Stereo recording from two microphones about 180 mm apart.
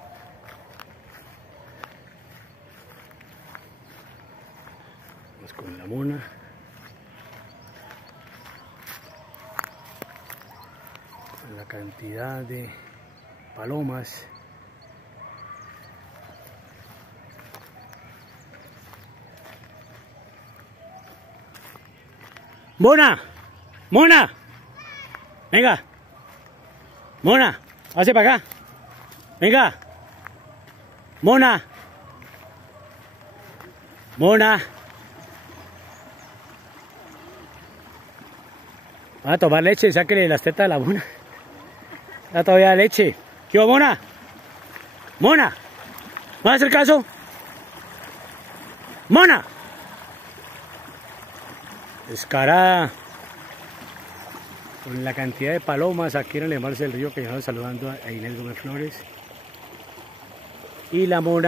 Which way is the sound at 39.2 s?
15° right (ahead or behind).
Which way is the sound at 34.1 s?
20° right (ahead or behind).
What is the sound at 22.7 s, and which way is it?
Speech, 20° right (ahead or behind).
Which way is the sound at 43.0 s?
25° right (ahead or behind).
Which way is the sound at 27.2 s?
20° right (ahead or behind).